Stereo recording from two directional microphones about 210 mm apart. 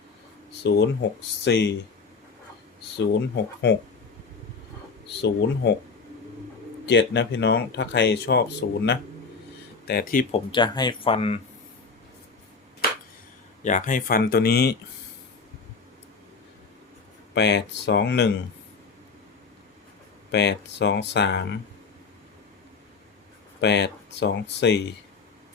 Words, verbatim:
ศูนย์หกสี่ศูนย์หกหกศูนย์หกเจ็ดนะพี่น้องถ้าใครชอบศูนย์นะแต่ที่ผมจะให้ฟันอยากให้ฟันตัวนี้แปดสองหนึ่งแปดสองสามแปดสองสี่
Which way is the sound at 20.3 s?
55° left (ahead or behind).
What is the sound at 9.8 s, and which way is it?
Speech, 45° left (ahead or behind).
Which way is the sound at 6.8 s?
55° left (ahead or behind).